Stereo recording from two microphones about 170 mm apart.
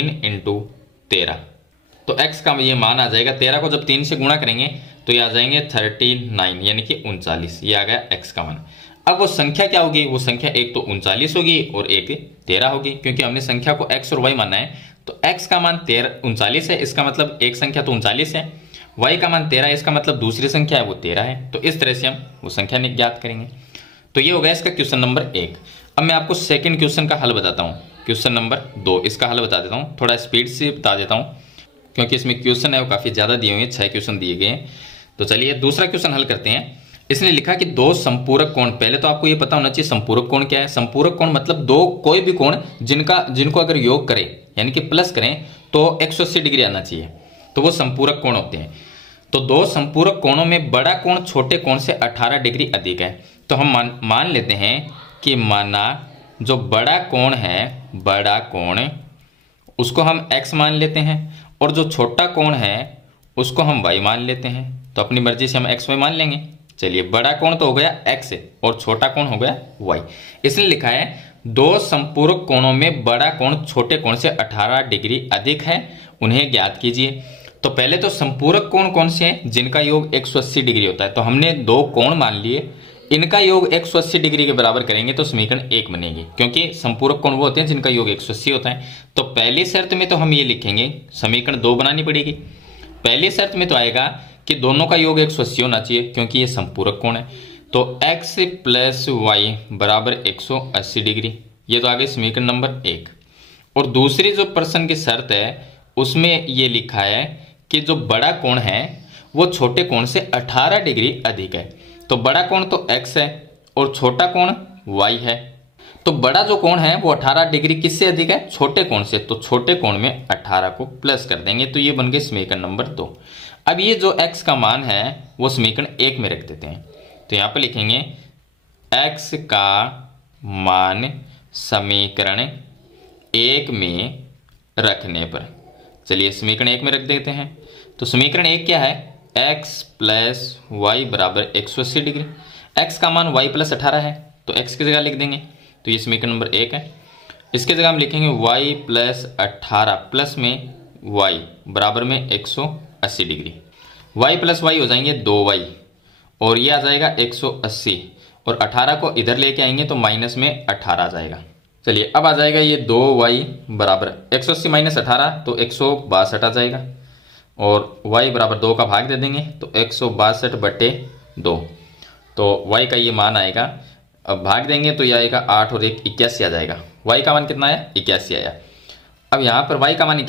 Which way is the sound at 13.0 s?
50° left (ahead or behind).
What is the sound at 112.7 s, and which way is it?
A man's voice, 30° left (ahead or behind).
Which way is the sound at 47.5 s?
55° left (ahead or behind).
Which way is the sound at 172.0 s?
20° left (ahead or behind).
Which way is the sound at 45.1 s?
35° left (ahead or behind).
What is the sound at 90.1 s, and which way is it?
Speech, 35° left (ahead or behind).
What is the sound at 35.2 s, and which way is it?
Speech, 55° left (ahead or behind).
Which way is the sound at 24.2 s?
55° left (ahead or behind).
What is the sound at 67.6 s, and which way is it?
Speech, 40° left (ahead or behind).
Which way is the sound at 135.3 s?
30° left (ahead or behind).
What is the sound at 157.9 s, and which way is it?
Speech, 25° left (ahead or behind).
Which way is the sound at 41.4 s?
40° left (ahead or behind).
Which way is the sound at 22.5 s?
35° left (ahead or behind).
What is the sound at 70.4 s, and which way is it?
Speech, 50° left (ahead or behind).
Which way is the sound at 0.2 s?
40° left (ahead or behind).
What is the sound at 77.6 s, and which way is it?
Speech, 50° left (ahead or behind).